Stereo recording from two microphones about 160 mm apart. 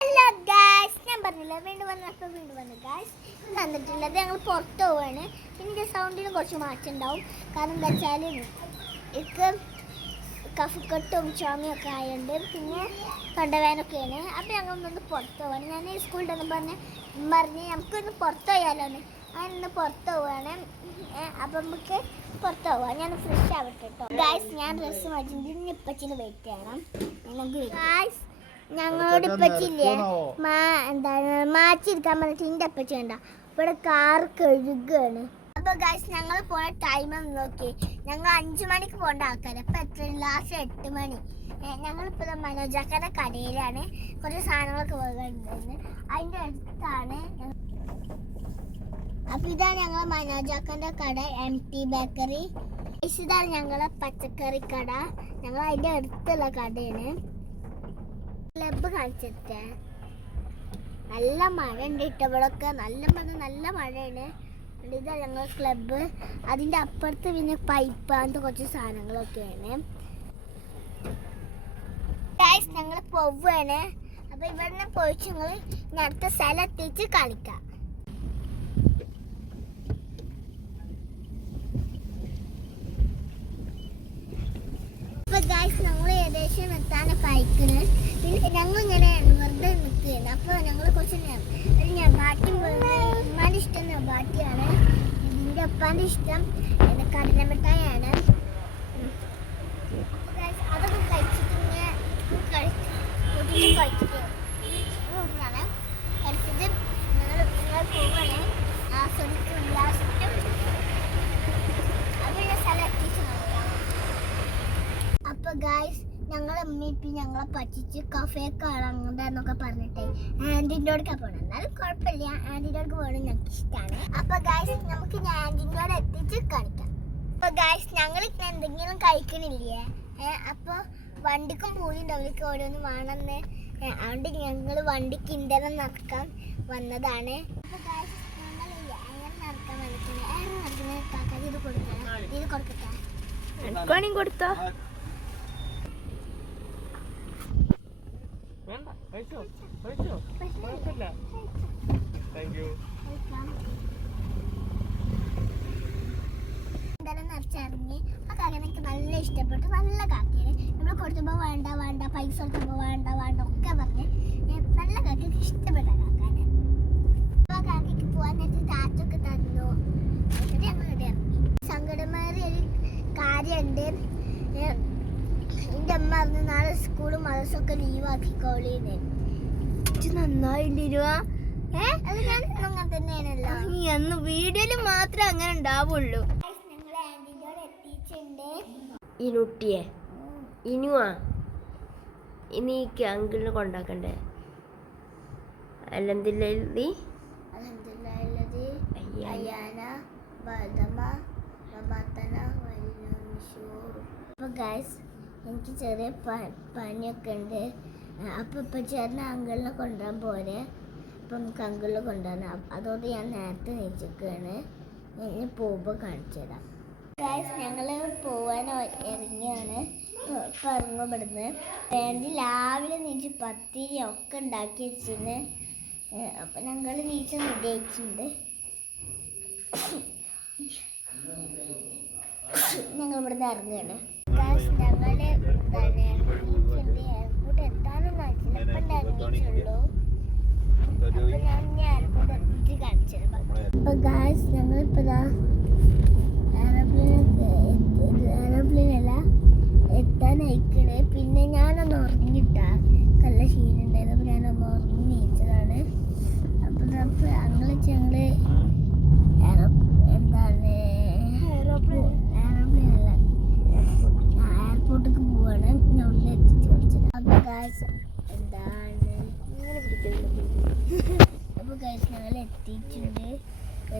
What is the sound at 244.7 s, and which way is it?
Speech, 10° right (ahead or behind).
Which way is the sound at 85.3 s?
30° right (ahead or behind).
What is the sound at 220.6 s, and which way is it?
Speech, 10° left (ahead or behind).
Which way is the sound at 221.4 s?
Centre (ahead or behind).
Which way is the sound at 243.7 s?
5° left (ahead or behind).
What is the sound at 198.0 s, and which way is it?
Child singing, 10° right (ahead or behind).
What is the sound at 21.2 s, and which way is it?
Speech, 10° right (ahead or behind).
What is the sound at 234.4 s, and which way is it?
Vehicle, centre (ahead or behind).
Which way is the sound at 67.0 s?
50° right (ahead or behind).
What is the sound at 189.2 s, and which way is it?
A child's voice, centre (ahead or behind).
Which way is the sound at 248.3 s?
20° right (ahead or behind).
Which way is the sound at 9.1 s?
5° right (ahead or behind).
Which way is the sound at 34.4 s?
25° right (ahead or behind).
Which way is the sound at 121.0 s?
10° right (ahead or behind).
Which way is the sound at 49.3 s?
30° right (ahead or behind).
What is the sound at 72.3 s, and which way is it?
Child singing, 40° right (ahead or behind).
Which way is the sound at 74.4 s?
50° right (ahead or behind).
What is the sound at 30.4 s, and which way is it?
Child singing, 15° right (ahead or behind).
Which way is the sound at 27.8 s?
15° right (ahead or behind).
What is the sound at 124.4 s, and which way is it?
A woman's voice, 10° right (ahead or behind).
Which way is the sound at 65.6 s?
80° right.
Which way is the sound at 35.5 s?
10° right (ahead or behind).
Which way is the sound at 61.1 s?
45° right (ahead or behind).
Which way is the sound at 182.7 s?
15° right (ahead or behind).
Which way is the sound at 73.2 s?
80° right.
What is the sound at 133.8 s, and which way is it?
A child's voice, 40° right (ahead or behind).